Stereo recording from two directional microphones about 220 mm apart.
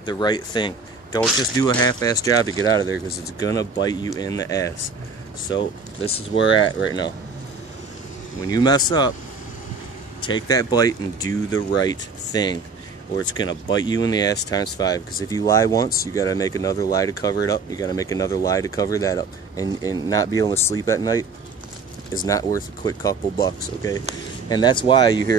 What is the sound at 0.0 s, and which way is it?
Speech, 20° left (ahead or behind).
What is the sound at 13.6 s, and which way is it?
Speech, 20° left (ahead or behind).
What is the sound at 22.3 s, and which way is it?
Speech, 15° left (ahead or behind).